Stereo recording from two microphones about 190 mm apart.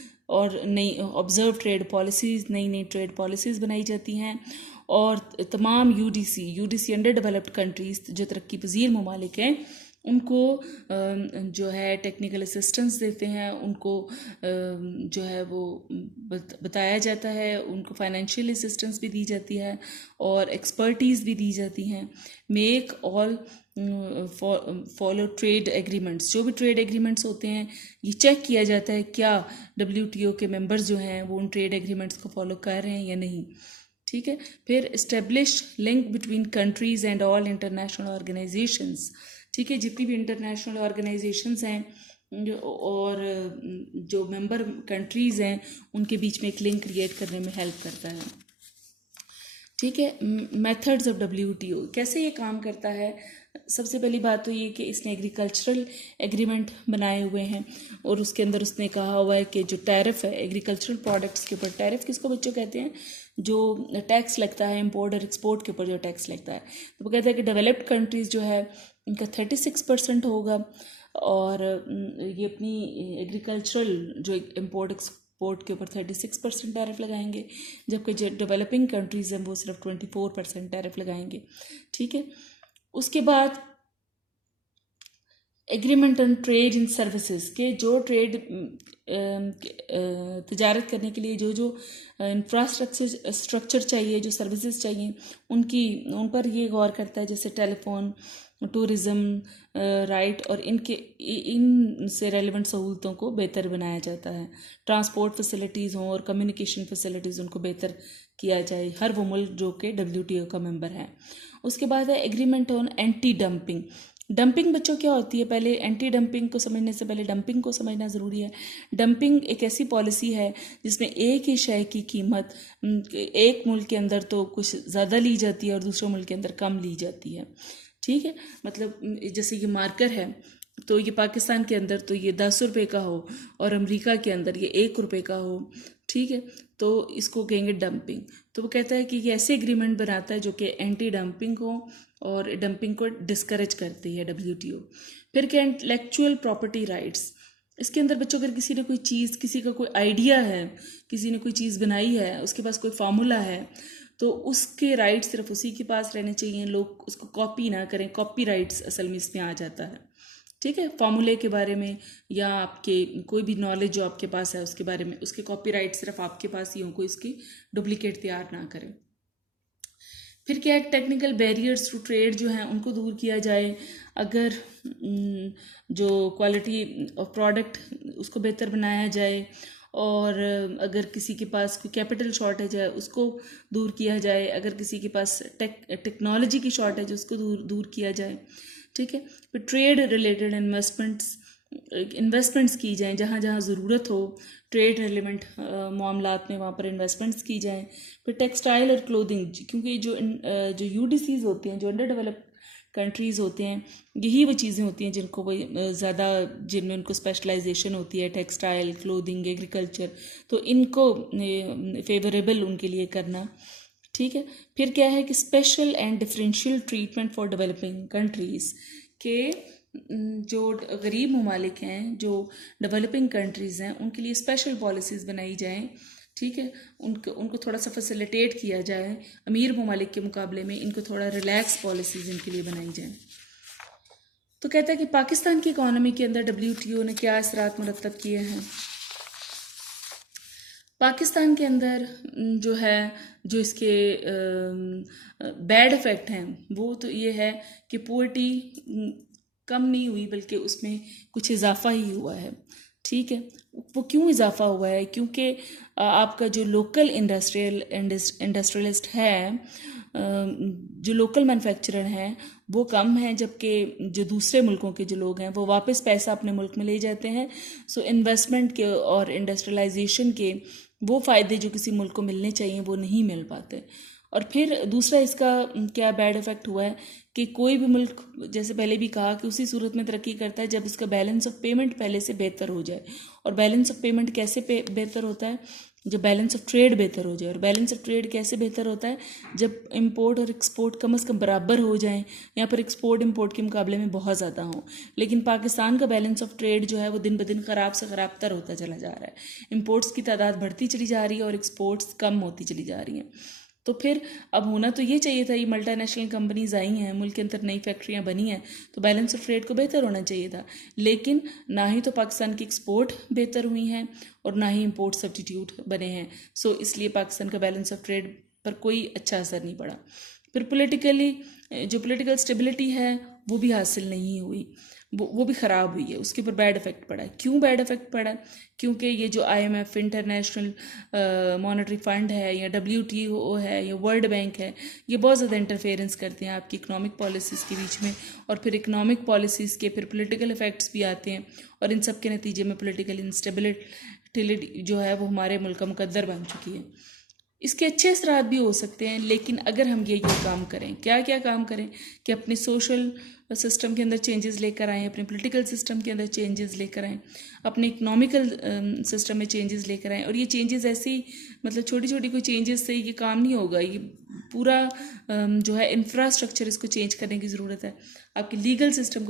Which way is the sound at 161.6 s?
45° right (ahead or behind).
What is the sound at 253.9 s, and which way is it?
A woman's voice, 40° right (ahead or behind).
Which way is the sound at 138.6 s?
45° right (ahead or behind).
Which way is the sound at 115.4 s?
40° right (ahead or behind).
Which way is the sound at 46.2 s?
40° right (ahead or behind).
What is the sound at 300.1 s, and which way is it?
A woman's voice, 45° right (ahead or behind).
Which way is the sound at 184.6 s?
40° right (ahead or behind).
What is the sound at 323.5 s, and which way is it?
Speech, 50° right (ahead or behind).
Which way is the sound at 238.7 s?
Centre (ahead or behind).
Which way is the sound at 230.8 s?
55° right (ahead or behind).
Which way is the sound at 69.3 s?
35° right (ahead or behind).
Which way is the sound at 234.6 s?
50° right (ahead or behind).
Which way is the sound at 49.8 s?
40° right (ahead or behind).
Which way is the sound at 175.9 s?
35° right (ahead or behind).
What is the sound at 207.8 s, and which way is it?
A woman's voice, 35° right (ahead or behind).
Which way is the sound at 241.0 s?
55° right (ahead or behind).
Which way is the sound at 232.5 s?
50° right (ahead or behind).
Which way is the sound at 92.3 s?
30° right (ahead or behind).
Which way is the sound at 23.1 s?
50° right (ahead or behind).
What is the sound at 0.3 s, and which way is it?
Speech, 40° right (ahead or behind).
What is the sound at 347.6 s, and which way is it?
Speech, 50° right (ahead or behind).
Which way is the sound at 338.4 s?
50° right (ahead or behind).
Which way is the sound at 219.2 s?
50° right (ahead or behind).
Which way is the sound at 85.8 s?
30° right (ahead or behind).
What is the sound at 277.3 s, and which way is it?
A woman's voice, 40° right (ahead or behind).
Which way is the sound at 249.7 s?
50° right (ahead or behind).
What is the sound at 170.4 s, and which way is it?
Speech, 55° right (ahead or behind).